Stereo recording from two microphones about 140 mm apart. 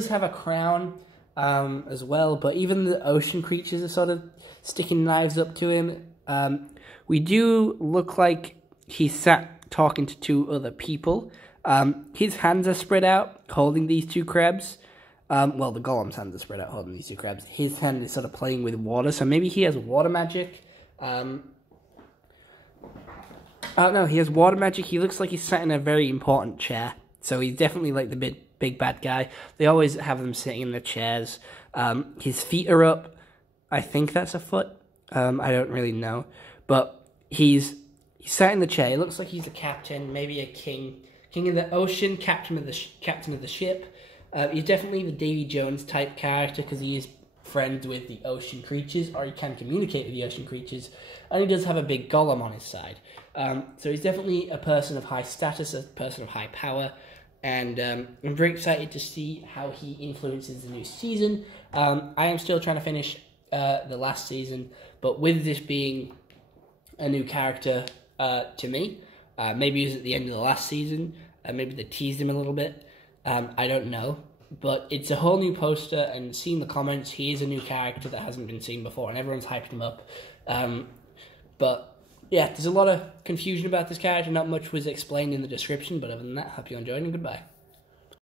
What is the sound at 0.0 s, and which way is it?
Speech, 30° left (ahead or behind).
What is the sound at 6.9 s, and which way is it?
Speech, centre (ahead or behind).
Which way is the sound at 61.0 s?
35° left (ahead or behind).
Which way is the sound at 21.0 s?
45° left (ahead or behind).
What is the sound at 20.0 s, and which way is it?
Speech, 25° left (ahead or behind).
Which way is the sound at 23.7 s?
30° left (ahead or behind).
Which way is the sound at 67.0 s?
40° left (ahead or behind).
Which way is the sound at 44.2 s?
45° left (ahead or behind).